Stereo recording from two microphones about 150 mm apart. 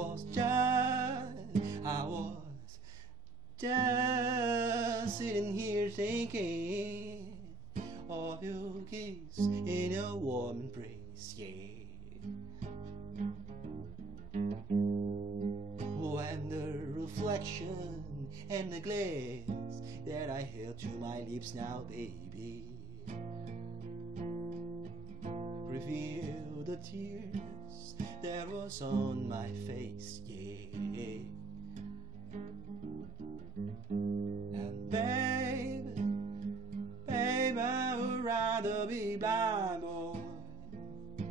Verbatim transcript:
I was just sitting here thinking of your kiss in a warm embrace, yeah. When the reflection and the glaze that I held to my lips now, baby, reveal the tears that was on my face, yeah. And baby, baby, I would rather be blind, boy,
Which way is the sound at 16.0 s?
20° right (ahead or behind).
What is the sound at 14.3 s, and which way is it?
Music, 50° right (ahead or behind).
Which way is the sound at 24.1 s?
55° right (ahead or behind).